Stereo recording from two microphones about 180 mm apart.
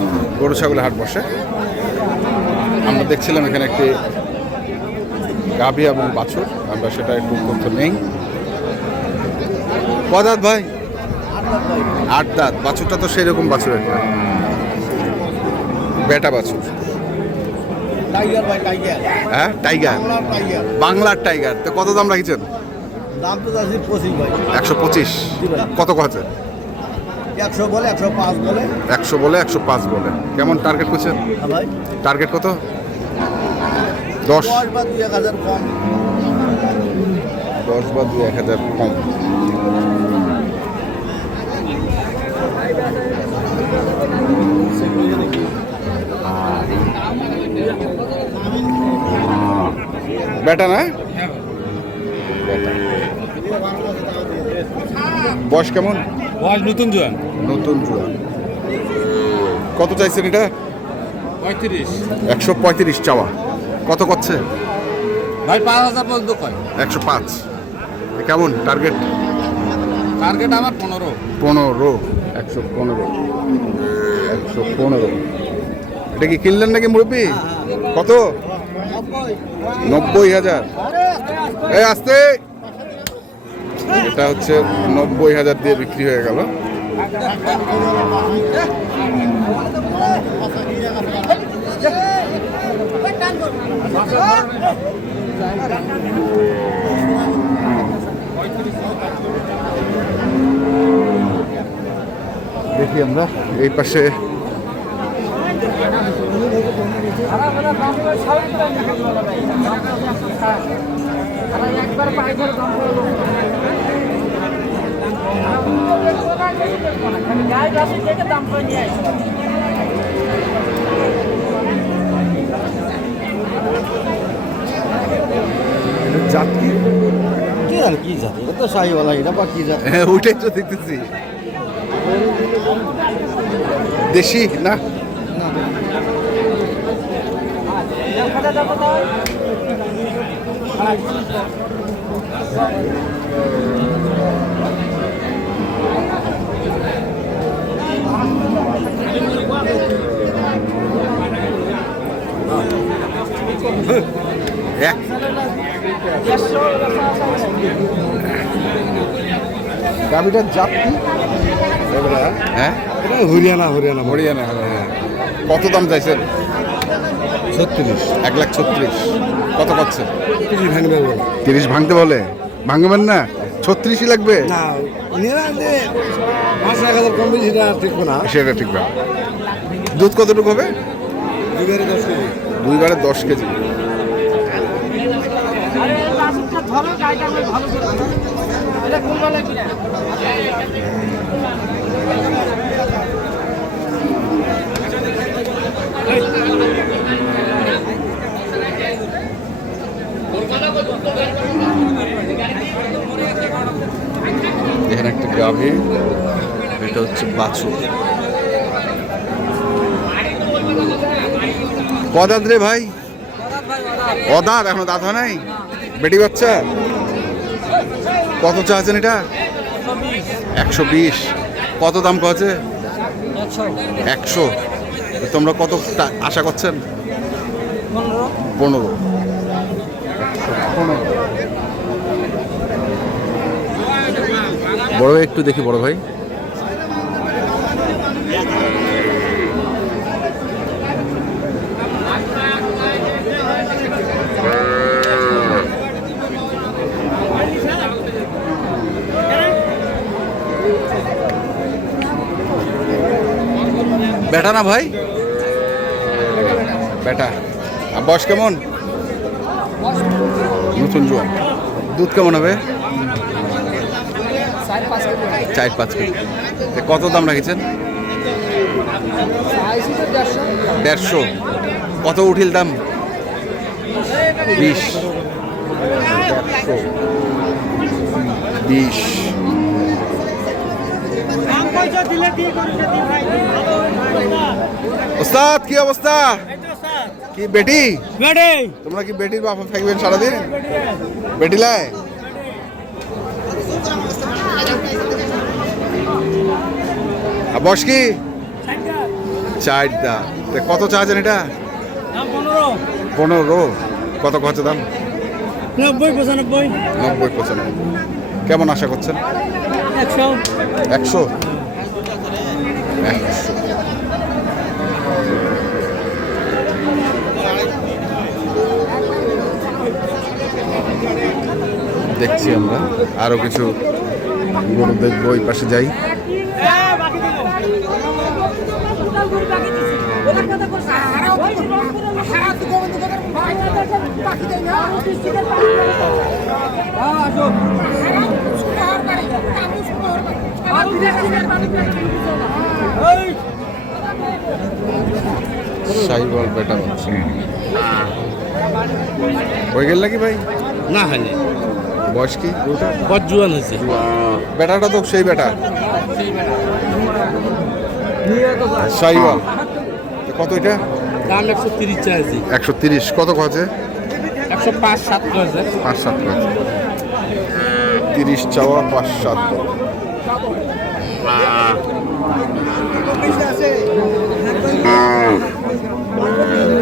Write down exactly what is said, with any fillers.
গরু ছাগলের হাট বসে। আমরা দেখছিলাম এখানে একটি গাভী এবং বাছুর, আমরা সেটা একটু তথ্য নেই। কয় দাঁত ভাই? আট দাঁত। বাছুরটা তো সেরকম বাছুর, একটা বেটা বাছুর। হ্যাঁ টাইগার, বাংলার টাইগার। তো কত দাম রাখছেন? দাম তো পঁচিশ ভাই। একশো পঁচিশ। কত আছে? একশো বলে একশো পাঁচ বলে একশো বলে একশো পাঁচ বলে। কেমন টার্গেট করছেন? টার্গেট কত? দশ বা দুই এক হাজার কম। দশ বা দুই এক হাজার কম। বেটা না? বয়স কেমন? বয়স নতুন জোয়ান। নতুন জোয়ান। কত চাইছেন এটা? পঁয়ত্রিশ। একশো পঁয়ত্রিশ চাওয়া। কত করছে ভাই? পাঁচ হাজার পর্যন্ত কয়। একশো পাঁচ। কেমন টার্গেট? টার্গেট আমার পনেরো। পনেরো। একশো পনেরো। একশো পনেরো। এটা কি কিনলেন নাকি মুরব্বী? কত? নব্বই হাজার। এই আসতে, এটা হচ্ছে নব্বই হাজার দিয়ে বিক্রি হয়ে গেল। দেখি আমরা এই পাশে জাতি কি আর কি জাতি? এটা তো শাহিওয়ালা, এটা বা কি জাতি? হ্যাঁ ওইটাই তো দেখতেছি। দেশি না? গাভীটার জাত কি? হ্যাঁ হরিয়ানা। হরিয়ানা হরিয়ানা হ্যাঁ। কত দাম চাইছেন? ছত্রিশ। এক লাখ ছত্রিশ। কত করছে? তিরিশ ভাঙবে বলে। তিরিশ ভাঙতে বলে? ভাঙবেন না? ছত্রিশই লাগবে না? পাঁচ এক হাজার কম বেশি সেটা ঠিকবে না। সেটা ঠিক না। দুধ কতটুকু হবে? দুইবারে দশ কেজি। দুইবারে দশ কেজি। এখানে একটা গাভী, এটা হচ্ছে বাছুর। কদাত রে ভাই? অদাত, এখনো দাঁত হয় নাই, বেটি বাচ্চা। কত চাচ্ছেন এটা? একশো বিশ। কত দাম কছে? একশো। তোমরা কত আশা করছেন? পনেরো। বড় ভাই একটু দেখি, বড় ভাই। বেটা না ভাই? বেটা। আর বয়স কেমন? নতুন জোয়ান। দুধ কেমন হবে? চার পাঁচ কেজি। কত দাম রাখেছেন? দেড়শো। কত উঠিল দাম? বিশ। বিশ। ওস্তাদ কি অবস্থা? কি বেটি? বেটি। তোমরা কি বেটির বাপ থাকবেন সারাদিন? বেটি লাই। বয়স কি? চার দা। কত চাচ্ছেন এটা? পনেরো। কত কত দাম? নব্বই পঁচানব্বই। নব্বই পঁচানব্বই। কেমন আশা করছেন? একশো। একশো। একশো। দেখছি আমরা আরো কিছু গরু দেখবো, ওই পাশে যাই। সাইবল বেটা হচ্ছে হয়ে গেল নাকি ভাই? না হয়নি। বয়স কি? জুয়ান হয়েছে। বেটাটা তো সেই বেটা সাইবল। কত এটা? দাম একশো তিরিশ চাইছি। একশো তিরিশ। কত আছে? একশো পাঁচ সাত আছে। পাঁচ সাত আছে। তিরিশ চাওয়া, পাঁচ সাত।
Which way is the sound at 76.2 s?
5° left (ahead or behind).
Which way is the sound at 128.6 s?
40° left (ahead or behind).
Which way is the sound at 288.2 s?
45° left (ahead or behind).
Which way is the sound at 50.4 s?
Centre (ahead or behind).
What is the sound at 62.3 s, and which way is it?
Speech, 5° left (ahead or behind).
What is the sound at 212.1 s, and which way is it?
Speech, 5° left (ahead or behind).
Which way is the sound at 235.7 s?
25° left (ahead or behind).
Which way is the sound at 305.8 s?
45° right (ahead or behind).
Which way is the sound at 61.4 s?
80° left.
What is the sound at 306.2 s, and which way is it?
Speech, 50° right (ahead or behind).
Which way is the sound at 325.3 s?
20° left (ahead or behind).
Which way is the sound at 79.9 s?
Centre (ahead or behind).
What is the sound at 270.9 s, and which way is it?
A man's voice, centre (ahead or behind).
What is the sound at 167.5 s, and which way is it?
Speech, 55° left (ahead or behind).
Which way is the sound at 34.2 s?
5° left (ahead or behind).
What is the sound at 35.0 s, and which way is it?
Speech, 25° left (ahead or behind).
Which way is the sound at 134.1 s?
Centre (ahead or behind).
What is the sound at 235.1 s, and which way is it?
Speech, 25° left (ahead or behind).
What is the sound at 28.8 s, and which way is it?
Speech, centre (ahead or behind).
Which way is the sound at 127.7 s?
40° left (ahead or behind).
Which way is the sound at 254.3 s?
Centre (ahead or behind).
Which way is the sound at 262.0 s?
10° left (ahead or behind).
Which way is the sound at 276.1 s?
30° left (ahead or behind).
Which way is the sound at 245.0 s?
20° left (ahead or behind).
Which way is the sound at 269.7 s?
35° left (ahead or behind).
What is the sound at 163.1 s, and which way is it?
A man's voice, 50° left (ahead or behind).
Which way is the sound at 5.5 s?
Centre (ahead or behind).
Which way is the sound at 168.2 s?
Centre (ahead or behind).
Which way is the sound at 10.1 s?
Centre (ahead or behind).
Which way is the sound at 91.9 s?
35° left (ahead or behind).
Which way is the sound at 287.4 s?
Centre (ahead or behind).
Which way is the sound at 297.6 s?
Centre (ahead or behind).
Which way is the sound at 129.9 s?
5° left (ahead or behind).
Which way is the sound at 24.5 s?
Centre (ahead or behind).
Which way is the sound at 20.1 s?
40° left (ahead or behind).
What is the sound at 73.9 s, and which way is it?
Cattle, 85° left.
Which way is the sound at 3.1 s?
Centre (ahead or behind).